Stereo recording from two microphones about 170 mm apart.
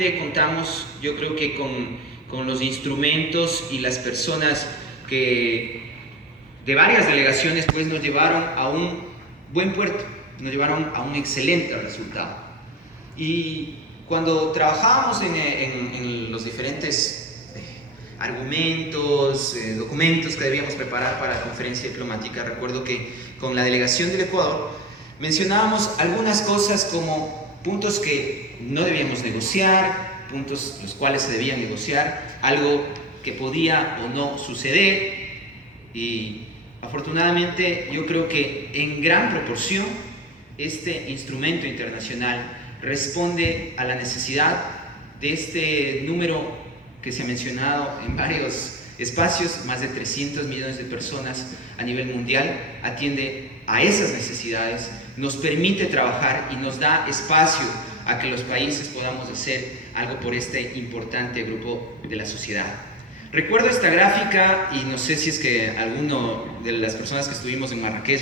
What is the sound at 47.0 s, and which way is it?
A man's voice, 45° left (ahead or behind).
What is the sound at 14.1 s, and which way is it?
A man's voice, 40° left (ahead or behind).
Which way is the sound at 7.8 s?
50° left (ahead or behind).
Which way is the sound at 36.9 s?
50° left (ahead or behind).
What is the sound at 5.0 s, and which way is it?
Mantra, 70° left (ahead or behind).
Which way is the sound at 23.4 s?
10° left (ahead or behind).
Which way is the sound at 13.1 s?
55° left (ahead or behind).